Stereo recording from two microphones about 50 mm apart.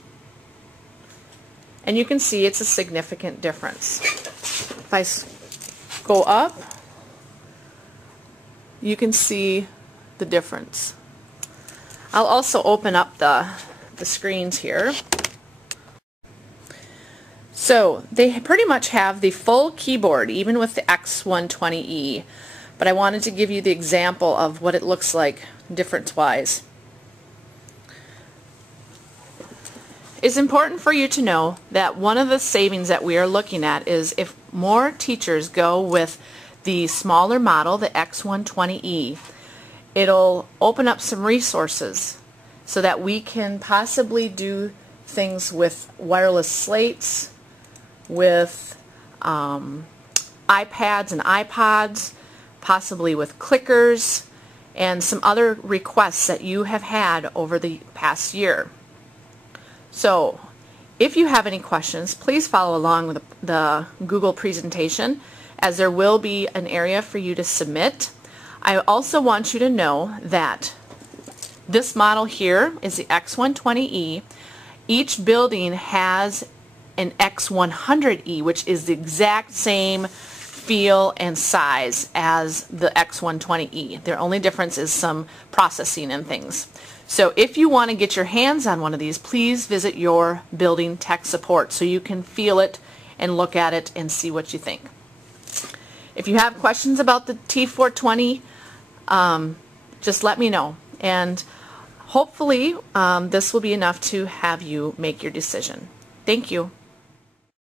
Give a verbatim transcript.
And you can see it's a significant difference. If I go up, you can see the difference. I'll also open up the, the screens here. So they pretty much have the full keyboard, even with the X one twenty E. But I wanted to give you the example of what it looks like difference-wise. It's important for you to know that one of the savings that we are looking at is if more teachers go with the smaller model, the X one twenty E, it'll open up some resources so that we can possibly do things with wireless slates, with um, iPads and iPods, possibly with clickers, and some other requests that you have had over the past year. So if you have any questions, please follow along with the, the Google presentation, as there will be an area for you to submit. I also want you to know that this model here is the X one twenty E. Each building has an X one hundred E, which is the exact same feel and size as the X one twenty E. Their only difference is some processing and things. So if you want to get your hands on one of these, please visit your building tech support so you can feel it and look at it and see what you think. If you have questions about the T four twenty, um, just let me know. And hopefully um, this will be enough to have you make your decision. Thank you.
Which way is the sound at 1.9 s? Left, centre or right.
Right.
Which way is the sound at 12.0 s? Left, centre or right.
Centre.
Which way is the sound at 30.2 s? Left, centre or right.
Centre.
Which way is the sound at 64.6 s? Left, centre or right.
Right.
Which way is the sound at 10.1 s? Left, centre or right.
Right.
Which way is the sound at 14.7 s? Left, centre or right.
Centre.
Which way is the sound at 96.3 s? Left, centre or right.
Right.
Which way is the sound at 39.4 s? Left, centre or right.
Right.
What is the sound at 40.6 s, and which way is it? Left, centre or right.
A woman's voice, centre.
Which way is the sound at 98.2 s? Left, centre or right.
Right.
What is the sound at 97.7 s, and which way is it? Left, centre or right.
Speech, centre.